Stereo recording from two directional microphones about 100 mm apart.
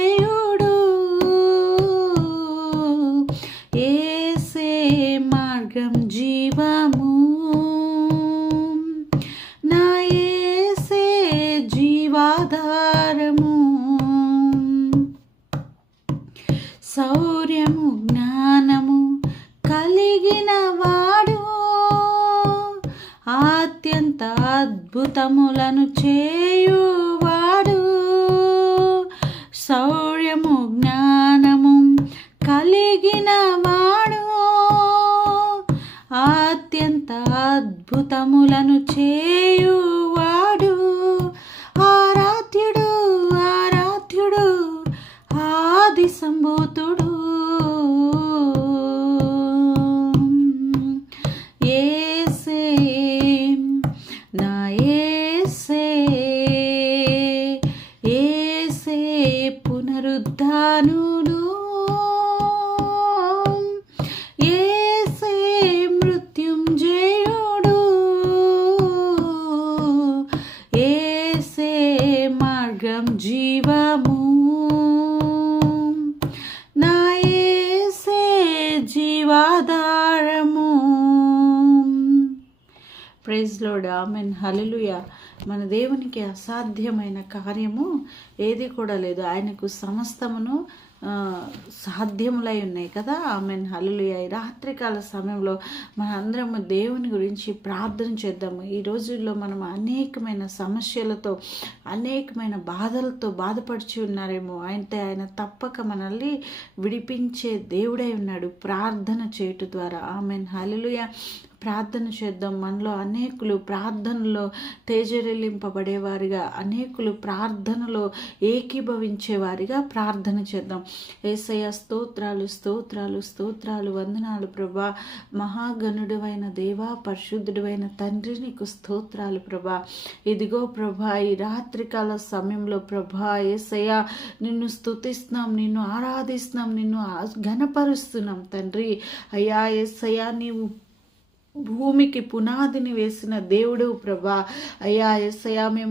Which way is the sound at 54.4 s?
25° left (ahead or behind).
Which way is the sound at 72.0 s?
25° left (ahead or behind).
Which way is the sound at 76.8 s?
30° left (ahead or behind).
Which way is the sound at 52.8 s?
30° left (ahead or behind).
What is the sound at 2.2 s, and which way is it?
Humming, 30° left (ahead or behind).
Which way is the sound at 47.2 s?
30° left (ahead or behind).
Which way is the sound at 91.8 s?
30° left (ahead or behind).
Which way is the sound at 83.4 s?
35° left (ahead or behind).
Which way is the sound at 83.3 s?
25° left (ahead or behind).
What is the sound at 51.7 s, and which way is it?
Female singing, 30° left (ahead or behind).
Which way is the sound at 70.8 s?
25° left (ahead or behind).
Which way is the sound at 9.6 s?
25° left (ahead or behind).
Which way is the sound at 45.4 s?
25° left (ahead or behind).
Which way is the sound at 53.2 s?
30° left (ahead or behind).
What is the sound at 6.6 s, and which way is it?
Music, 25° left (ahead or behind).